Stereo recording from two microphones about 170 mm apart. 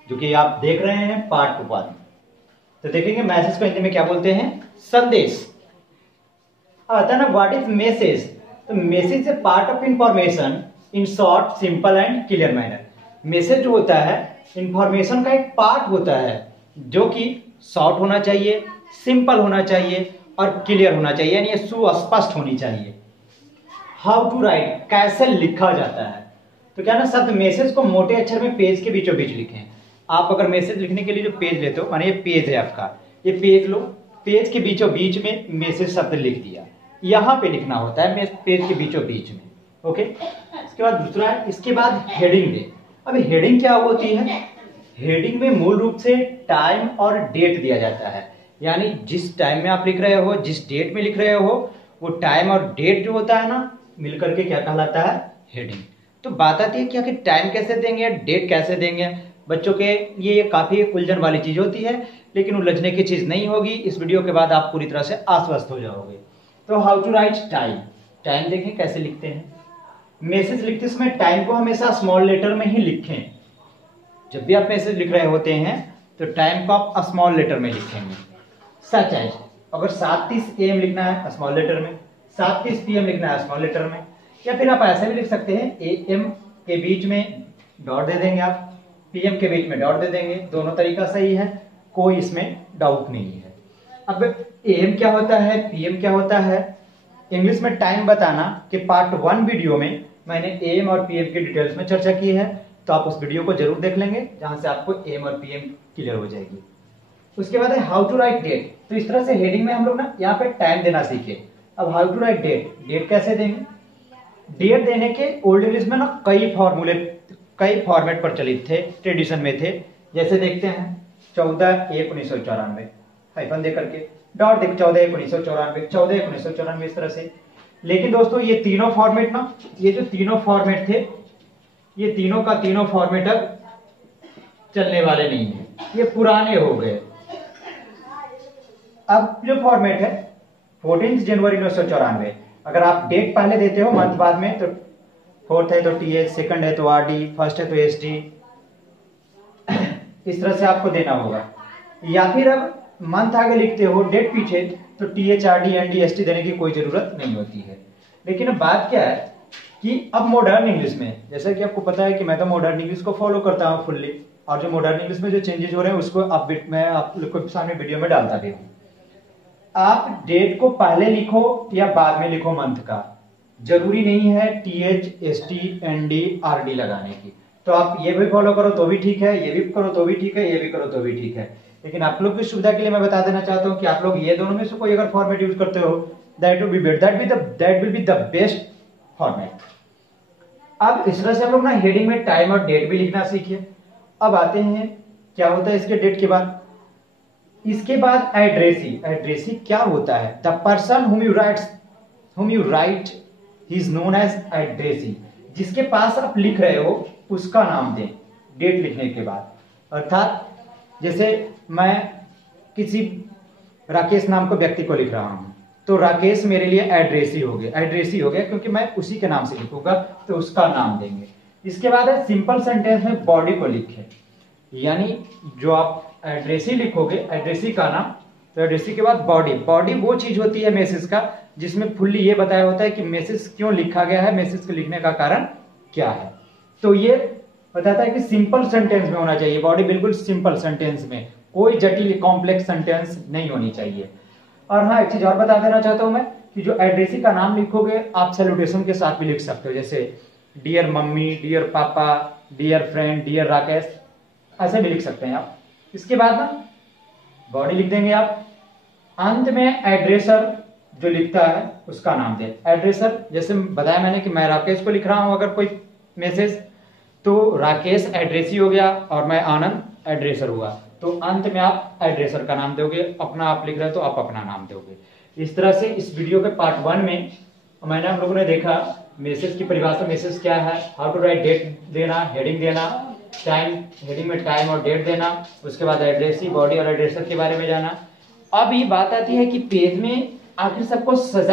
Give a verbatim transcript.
जो कि आप देख रहे हैं पार्ट टू पार्ट। तो देखेंगे मैसेज को हिंदी में क्या बोलते हैं, संदेश। आता है ना व्हाट इज मैसेज, तो message A part of information in short simple and clear manner. Message जो होता है इंफॉर्मेशन का एक पार्ट होता है जो कि शॉर्ट होना चाहिए, सिंपल होना चाहिए और क्लियर होना चाहिए, यानी सुस्पष्ट होनी चाहिए। हाउ टू राइट, कैसे लिखा जाता है, तो क्या ना शब्द मैसेज को मोटे अक्षर में पेज के बीचों बीच लिखें। आप अगर मैसेज लिखने के लिए जो पेज लेते हो, माने ये पेज है आपका, ये पेज लो, पेज के बीचों बीच में मैसेज शब्द लिख दिया, यहाँ पे लिखना होता है पेज के बीचों बीच में। ओके, इसके बाद दूसरा है, इसके बाद हेडिंग दे। अब हेडिंग क्या होती है, हेडिंग में मूल रूप से टाइम और डेट दिया जाता है, यानी जिस टाइम में आप लिख रहे हो, जिस डेट में लिख रहे हो, वो टाइम और डेट जो होता है ना मिलकर के क्या कहलाता है, हेडिंग। तो बात आती है कि आखिर टाइम कैसे देंगे, डेट कैसे देंगे। बच्चों के ये काफी उलझन वाली चीज होती है, लेकिन उलझने की चीज नहीं होगी। इस वीडियो के बाद आप पूरी तरह से आश्वस्त हो जाओगे। तो how to right time, time देखें कैसे लिखते हैं। मैसेज लिखते समय टाइम को हमेशा स्मॉल लेटर में ही लिखें। जब भी आप मैसेज लिख रहे होते हैं तो टाइम को आप स्मॉल लेटर में लिखेंगे। सच एज, अगर सात तीस ए एम लिखना है स्मॉल लेटर में, सात तीस पी एम लिखना है स्मॉल लेटर में, या फिर आप ऐसे भी लिख सकते हैं ए एम के बीच में डॉट दे देंगे, आप पी एम के बीच में डॉट दे देंगे। दोनों तरीका सही है, कोई इसमें डाउट नहीं है। अब ए एम क्या होता है, पी एम क्या होता है, इंग्लिश में टाइम बताना कि पार्ट वन वीडियो में मैंने ए एम और पी एम की डिटेल्स में चर्चा की है, तो आप उस वीडियो को जरूर देख लेंगे, जहां से आपको ए एम और पी एम क्लियर हो जाएगी। उसके बाद है हाउ टू राइट डेट। तो इस तरह से हेडिंग में हम लोग ना यहाँ पे टाइम देना सीखे। अब how to right date, date कैसे देंगे। डेट देने के ओल्ड इंग्लिश में ना कई फॉर्मूले, कई फॉर्मेट प्रचलित थे, ट्रेडिशन में थे। जैसे देखते हैं चौदह एक उन्नीस सौ चौरानवे, हाइफन दे करके डॉट देख चौदह एक उन्नीस सौ चौरानवे, चौदह एक उन्नीस सौ चौरानवे, इस तरह से। लेकिन दोस्तों ये तीनों फॉर्मेट ना, ये जो तीनों फॉर्मेट थे, ये तीनों का तीनों फॉर्मेट अब चलने वाले नहीं है, ये पुराने हो गए। अब जो फॉर्मेट है चौदह जनवरी उन्नीस सौ चौरानवे, अगर आप डेट पहले देते हो मंथ बाद में, तो फोर्थ है तो टी एच, सेकंड है तो आर डी, फर्स्ट है तो एस टी, इस तरह से आपको देना होगा। या फिर अब मंथ आगे लिखते हो, डेट पीछे, तो T H R D N D S T देने की कोई जरूरत नहीं होती है। लेकिन अब बात क्या है कि अब मॉडर्न इंग्लिश में, जैसा कि आपको पता है कि मैं तो मॉडर्न इंग्लिश को फॉलो करता हूँ फुल्ली, और जो मॉडर्न इंग्लिश में जो चेंजेस हो रहे हैं उसको अब मैं आप लोग के सामने वीडियो में डालता भी हूँ। आप डेट को पहले लिखो या बाद में लिखो मंथ का, जरूरी नहीं है T H S T N D R D लगाने की। तो आप ये भी फॉलो करो तो भी ठीक है, ये भी करो तो भी ठीक है, ये भी करो तो भी ठीक है। लेकिन आप लोग की सुविधा के लिए मैं बता देना चाहता हूँ कि आप लोग ये दोनों में से कोई अगर फॉर्मेट यूज करते हो, that will be better, that be the that will be the best format. अब इस तरह से हम लोग ना हेडिंग में टाइम और डेट भी लिखना सीखिए। अब आते हैं क्या होता है इसके डेट के बाद, इसके बाद एड्रेसी। एड्रेसी क्या होता है, the person whom you right whom you right he is known as addressee. जिसके पास आप लिख रहे हो उसका नाम दें डेट लिखने के बाद। अर्थात जैसे मैं किसी राकेश नाम को व्यक्ति को लिख रहा हूं, तो राकेश मेरे लिए एड्रेसी हो गया, एड्रेसी हो गया क्योंकि मैं उसी के नाम से लिखूंगा, तो उसका नाम देंगे। इसके बाद है सिंपल सेंटेंस में बॉडी को लिखें, यानी जो आप एड्रेसी लिखोगे, एड्रेसी का नाम, तो एड्रेसी के बाद बॉडी। बॉडी वो चीज होती है मैसेज का जिसमें फुल्ली ये बताया होता है कि मैसेज क्यों लिखा गया है, मैसेज को लिखने का कारण क्या है। तो ये बताता है कि सिंपल सेंटेंस में होना चाहिए बॉडी, बिल्कुल सिंपल सेंटेंस में, कोई जटिल कॉम्प्लेक्स सेंटेंस नहीं होनी चाहिए। और हाँ, एक चीज और बता देना चाहता हूं मैं कि जो एड्रेसी का नाम लिखोगे आप सैल्यूटेशन के साथ भी लिख सकते हो, जैसे डियर मम्मी, डियर पापा, डियर फ्रेंड, डियर राकेश, ऐसे भी लिख सकते हैं आप। इसके बाद ना बॉडी लिख देंगे आप, अंत में एड्रेसर जो लिखता है उसका नाम दें। एड्रेसर जैसे बताया मैंने कि मैं राकेश को लिख रहा हूं अगर कोई मैसेज, तो राकेश एड्रेसी हो गया और मैं आनंद एड्रेसर हुआ, तो अंत में आप एड्रेसर का नाम दोगे। अपना आप लिख रहे हो तो आप अपना नाम दोगे। इस तरह से इस वीडियो के पार्ट वन में मैंने हम लोगों ने देखा मैसेज की परिभाषा, मैसेज क्या है, हाउ टू राइट डेट देना, हेडिंग देना, टाइम, हेडिंग में टाइम और डेट देना, उसके बाद एड्रेसी, बॉडी और एड्रेसर के बारे में जाना। अब ये बात आती है कि पेज में आखिर सबको सजा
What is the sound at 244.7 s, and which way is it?
Speech, 15° right (ahead or behind).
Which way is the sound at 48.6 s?
10° left (ahead or behind).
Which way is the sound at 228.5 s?
15° right (ahead or behind).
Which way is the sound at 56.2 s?
5° left (ahead or behind).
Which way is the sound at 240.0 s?
20° right (ahead or behind).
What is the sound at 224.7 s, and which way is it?
Speech, 25° right (ahead or behind).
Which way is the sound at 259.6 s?
15° right (ahead or behind).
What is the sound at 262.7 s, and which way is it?
Speech, 20° right (ahead or behind).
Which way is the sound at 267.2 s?
10° right (ahead or behind).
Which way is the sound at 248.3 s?
20° right (ahead or behind).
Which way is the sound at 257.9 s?
20° right (ahead or behind).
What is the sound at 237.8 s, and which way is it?
Speech, 10° right (ahead or behind).